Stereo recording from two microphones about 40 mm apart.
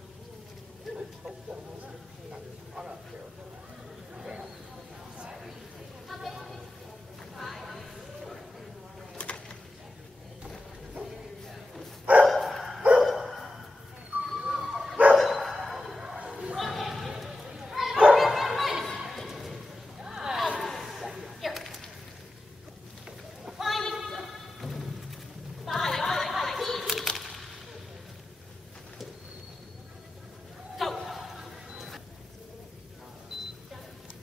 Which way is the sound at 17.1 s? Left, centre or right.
Centre.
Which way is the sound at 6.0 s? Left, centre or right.
Centre.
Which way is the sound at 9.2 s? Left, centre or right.
Left.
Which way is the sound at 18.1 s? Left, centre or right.
Centre.